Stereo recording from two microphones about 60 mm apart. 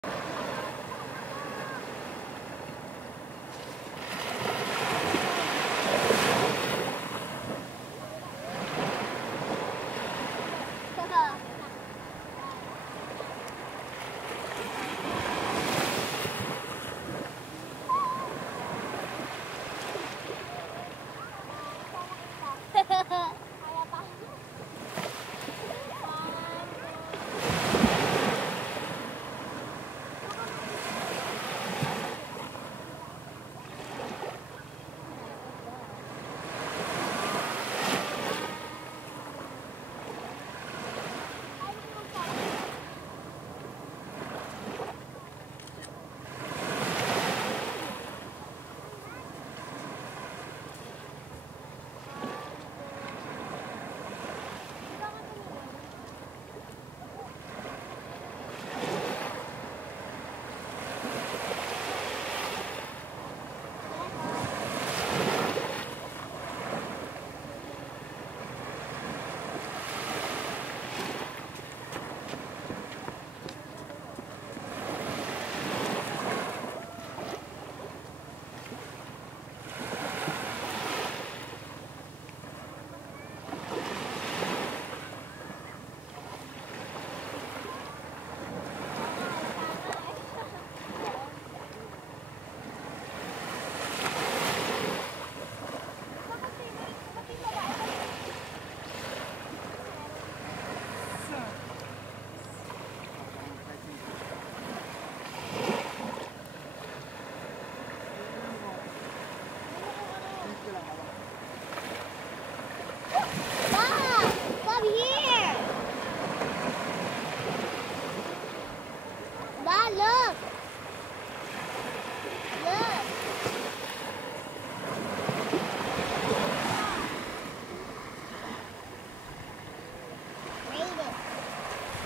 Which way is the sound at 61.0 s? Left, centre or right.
Right.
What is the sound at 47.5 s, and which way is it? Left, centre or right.
Waves, left.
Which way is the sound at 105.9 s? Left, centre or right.
Centre.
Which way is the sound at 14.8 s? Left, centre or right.
Centre.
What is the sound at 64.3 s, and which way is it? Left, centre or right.
Waves, right.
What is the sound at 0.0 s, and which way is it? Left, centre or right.
Vehicle, left.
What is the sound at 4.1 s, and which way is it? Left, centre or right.
Boat, right.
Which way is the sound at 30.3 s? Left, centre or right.
Right.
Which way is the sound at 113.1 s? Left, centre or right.
Right.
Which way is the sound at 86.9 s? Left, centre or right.
Left.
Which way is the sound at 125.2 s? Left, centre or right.
Right.